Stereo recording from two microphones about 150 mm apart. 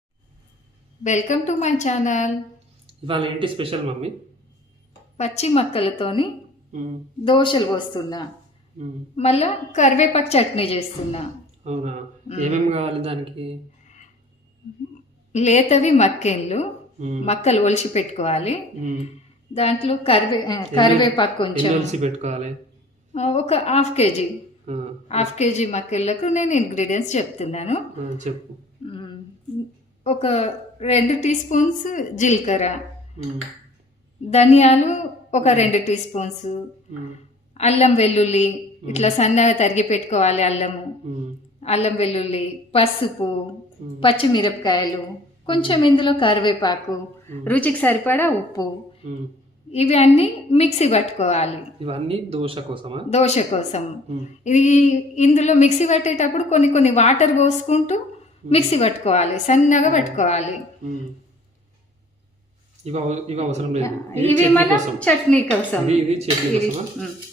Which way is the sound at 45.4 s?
35° left (ahead or behind).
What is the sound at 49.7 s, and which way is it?
A woman's voice, 45° left (ahead or behind).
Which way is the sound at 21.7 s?
50° right (ahead or behind).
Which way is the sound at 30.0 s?
45° left (ahead or behind).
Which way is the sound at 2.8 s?
35° right (ahead or behind).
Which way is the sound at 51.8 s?
40° right (ahead or behind).